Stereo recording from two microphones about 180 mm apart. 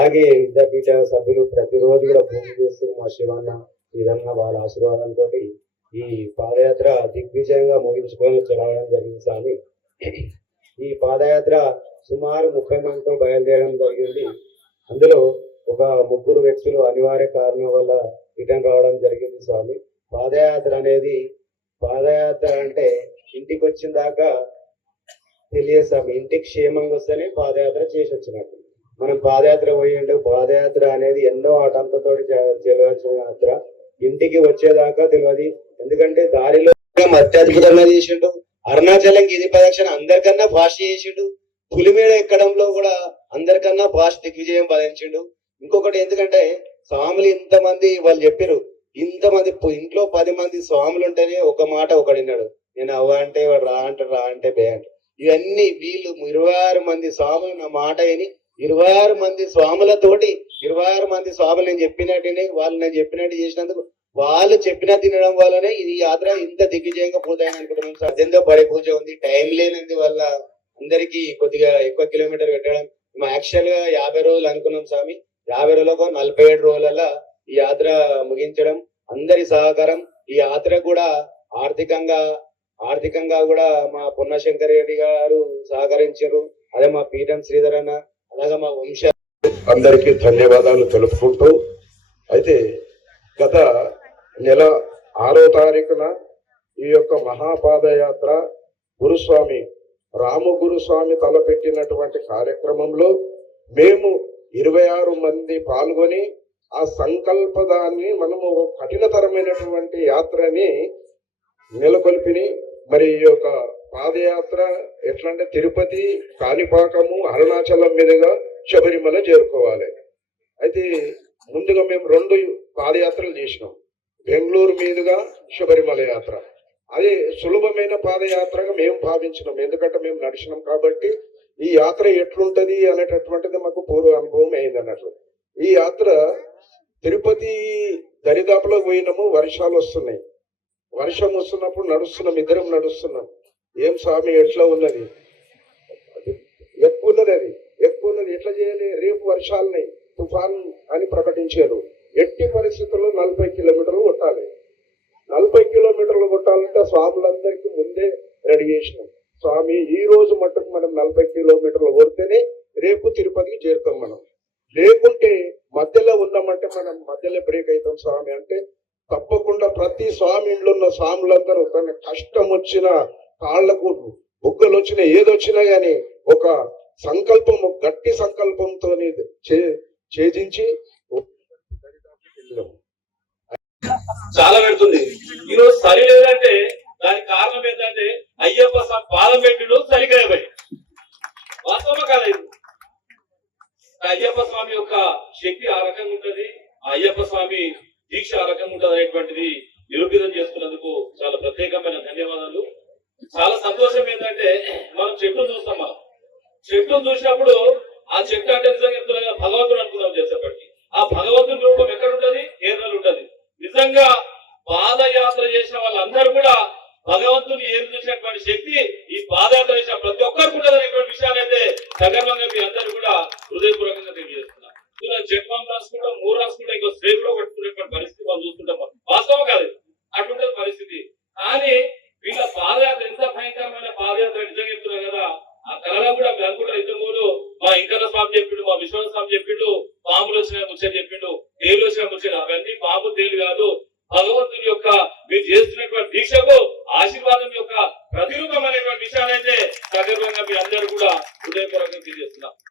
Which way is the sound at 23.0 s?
65° right (ahead or behind).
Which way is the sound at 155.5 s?
40° right (ahead or behind).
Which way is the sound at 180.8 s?
25° right (ahead or behind).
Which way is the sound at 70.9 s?
60° right (ahead or behind).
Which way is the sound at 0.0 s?
65° right (ahead or behind).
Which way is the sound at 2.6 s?
65° right (ahead or behind).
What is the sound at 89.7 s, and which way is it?
A man's voice, 40° right (ahead or behind).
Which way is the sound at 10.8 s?
65° right (ahead or behind).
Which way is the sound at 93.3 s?
40° right (ahead or behind).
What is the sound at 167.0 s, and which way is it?
Speech, 45° right (ahead or behind).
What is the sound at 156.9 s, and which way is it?
A man's voice, 50° right (ahead or behind).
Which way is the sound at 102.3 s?
45° right (ahead or behind).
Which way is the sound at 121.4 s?
45° right (ahead or behind).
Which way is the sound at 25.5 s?
65° right (ahead or behind).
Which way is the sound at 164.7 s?
40° right (ahead or behind).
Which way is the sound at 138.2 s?
45° right (ahead or behind).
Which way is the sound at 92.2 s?
45° right (ahead or behind).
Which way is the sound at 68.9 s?
60° right (ahead or behind).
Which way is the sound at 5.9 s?
60° right (ahead or behind).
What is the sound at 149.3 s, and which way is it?
A man's voice, 45° right (ahead or behind).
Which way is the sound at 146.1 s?
55° right (ahead or behind).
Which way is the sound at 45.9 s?
60° right (ahead or behind).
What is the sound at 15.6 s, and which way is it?
A man's voice, 65° right (ahead or behind).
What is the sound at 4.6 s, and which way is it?
Speech, 65° right (ahead or behind).